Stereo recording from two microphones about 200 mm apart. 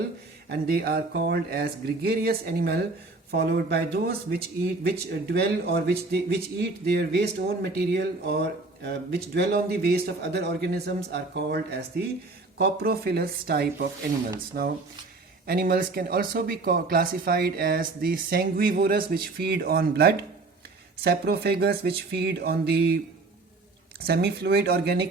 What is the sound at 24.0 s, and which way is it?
Speech, 55° right (ahead or behind).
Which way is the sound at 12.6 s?
50° right (ahead or behind).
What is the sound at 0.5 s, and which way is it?
Speech, 50° right (ahead or behind).